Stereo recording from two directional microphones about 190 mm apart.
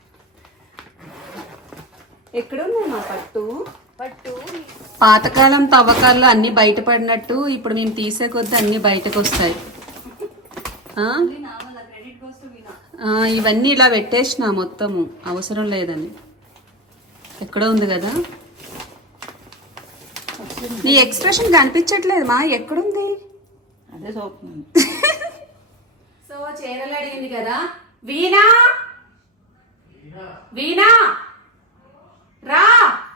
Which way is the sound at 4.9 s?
20° right (ahead or behind).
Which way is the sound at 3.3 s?
5° right (ahead or behind).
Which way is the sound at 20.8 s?
20° right (ahead or behind).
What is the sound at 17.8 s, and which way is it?
Speech, 25° right (ahead or behind).